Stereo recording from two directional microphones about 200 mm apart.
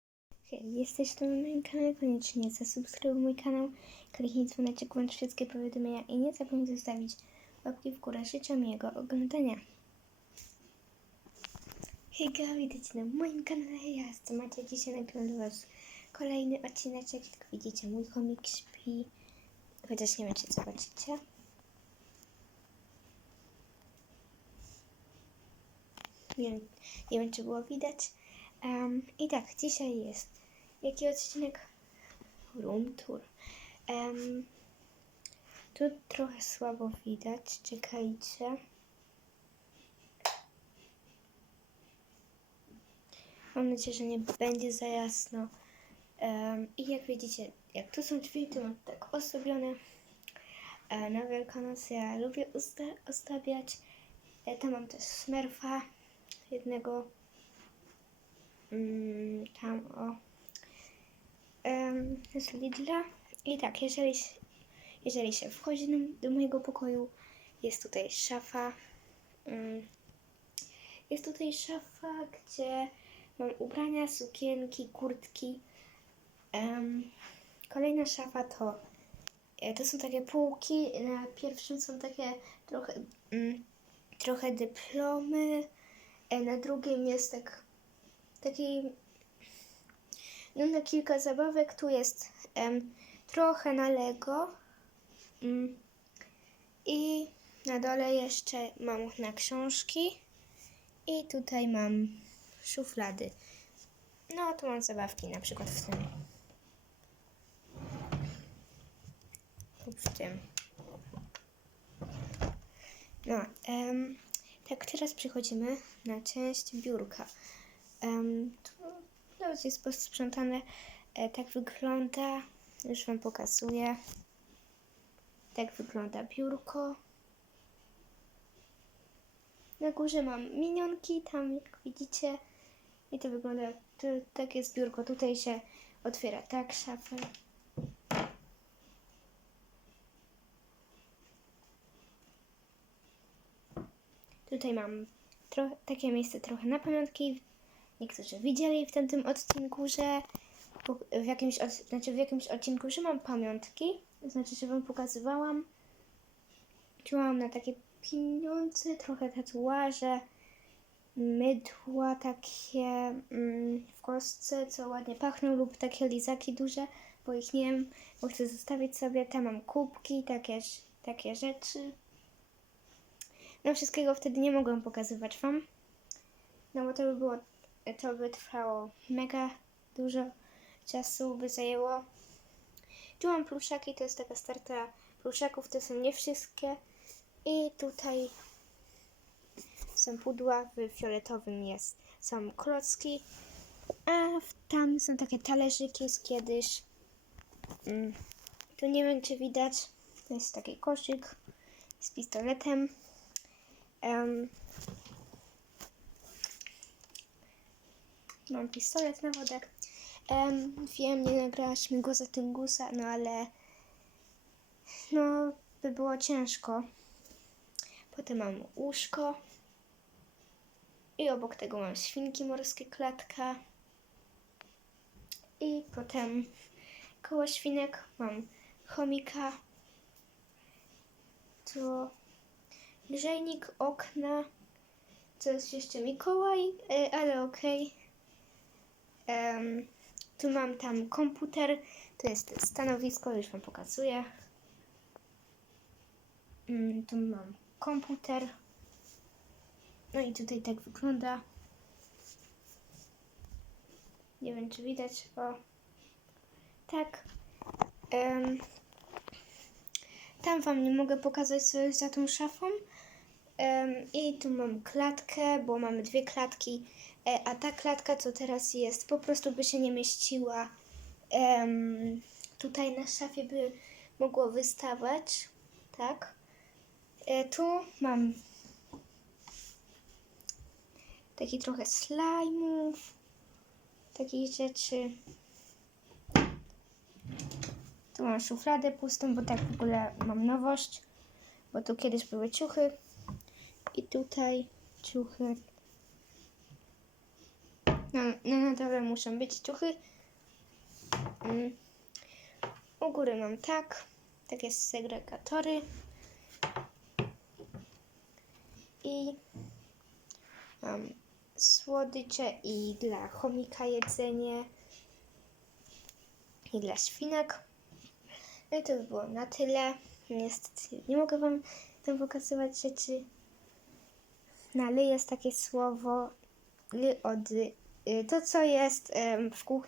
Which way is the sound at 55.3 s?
Centre (ahead or behind).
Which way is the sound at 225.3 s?
5° right (ahead or behind).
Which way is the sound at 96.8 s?
Centre (ahead or behind).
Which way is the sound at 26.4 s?
10° left (ahead or behind).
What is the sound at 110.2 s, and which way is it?
A woman's voice, 5° left (ahead or behind).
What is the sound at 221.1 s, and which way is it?
Speech, centre (ahead or behind).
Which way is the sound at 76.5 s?
5° right (ahead or behind).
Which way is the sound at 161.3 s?
10° right (ahead or behind).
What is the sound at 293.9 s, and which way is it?
A woman's voice, 25° left (ahead or behind).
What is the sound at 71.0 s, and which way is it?
Speech, 10° right (ahead or behind).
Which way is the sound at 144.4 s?
5° right (ahead or behind).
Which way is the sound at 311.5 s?
30° left (ahead or behind).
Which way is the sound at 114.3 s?
5° left (ahead or behind).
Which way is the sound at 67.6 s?
10° right (ahead or behind).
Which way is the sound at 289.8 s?
20° left (ahead or behind).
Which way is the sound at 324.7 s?
10° left (ahead or behind).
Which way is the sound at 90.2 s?
5° right (ahead or behind).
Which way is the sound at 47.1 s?
10° right (ahead or behind).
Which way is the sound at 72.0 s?
20° right (ahead or behind).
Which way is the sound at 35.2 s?
10° right (ahead or behind).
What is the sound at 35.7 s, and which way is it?
Speech, 5° right (ahead or behind).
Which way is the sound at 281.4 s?
Centre (ahead or behind).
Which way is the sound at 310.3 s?
10° left (ahead or behind).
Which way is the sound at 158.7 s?
10° right (ahead or behind).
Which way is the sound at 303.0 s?
5° right (ahead or behind).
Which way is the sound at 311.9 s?
10° left (ahead or behind).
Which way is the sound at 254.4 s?
5° left (ahead or behind).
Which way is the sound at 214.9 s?
5° left (ahead or behind).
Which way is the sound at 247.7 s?
5° left (ahead or behind).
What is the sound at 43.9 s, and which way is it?
A woman's voice, centre (ahead or behind).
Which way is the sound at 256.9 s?
Centre (ahead or behind).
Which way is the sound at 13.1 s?
5° right (ahead or behind).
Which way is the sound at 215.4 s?
Centre (ahead or behind).